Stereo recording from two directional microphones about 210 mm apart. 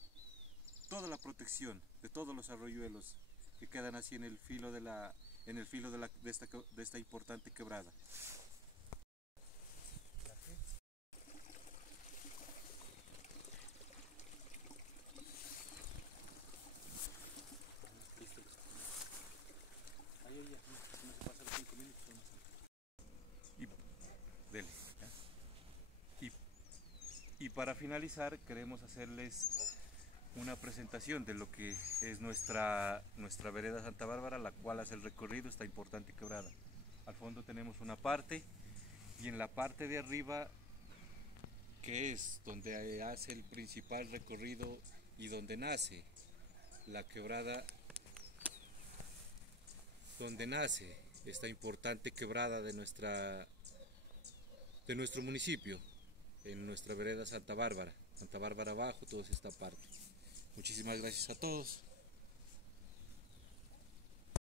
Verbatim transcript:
toda la protección de todos los arroyuelos que quedan así en el filo de la en el filo de, la, de, esta, de esta importante quebrada. Y, dele, y, y para finalizar queremos hacerles una presentación de lo que es nuestra, nuestra vereda Santa Bárbara, la cual hace el recorrido esta importante quebrada. Al fondo tenemos una parte, y en la parte de arriba, que es donde hace el principal recorrido y donde nace la quebrada, donde nace esta importante quebrada de, nuestra, de nuestro municipio, en nuestra vereda Santa Bárbara, Santa Bárbara abajo, toda esta parte. Muchísimas gracias a todos.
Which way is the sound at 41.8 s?
35° right (ahead or behind).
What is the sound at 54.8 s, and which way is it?
Speech, 55° right (ahead or behind).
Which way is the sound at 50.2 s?
55° right (ahead or behind).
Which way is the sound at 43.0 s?
45° right (ahead or behind).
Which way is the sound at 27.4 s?
5° right (ahead or behind).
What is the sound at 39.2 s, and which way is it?
Speech, 5° right (ahead or behind).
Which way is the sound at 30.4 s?
Centre (ahead or behind).